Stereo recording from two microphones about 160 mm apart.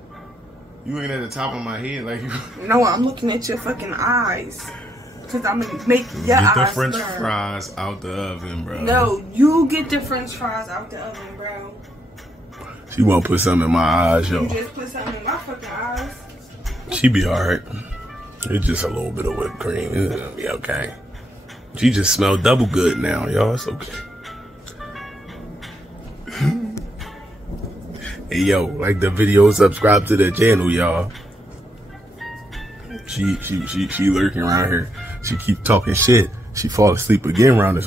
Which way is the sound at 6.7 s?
Centre (ahead or behind).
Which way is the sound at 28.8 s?
15° right (ahead or behind).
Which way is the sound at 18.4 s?
10° right (ahead or behind).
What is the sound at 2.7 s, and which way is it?
A woman's voice, 20° right (ahead or behind).